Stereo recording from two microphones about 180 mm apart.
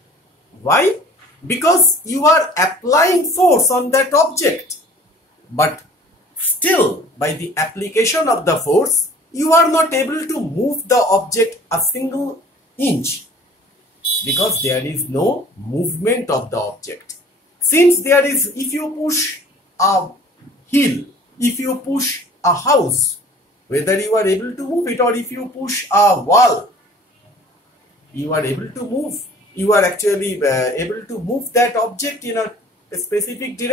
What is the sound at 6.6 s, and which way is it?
Speech, 15° left (ahead or behind).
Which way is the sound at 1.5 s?
20° left (ahead or behind).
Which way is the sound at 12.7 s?
10° left (ahead or behind).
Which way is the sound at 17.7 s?
15° left (ahead or behind).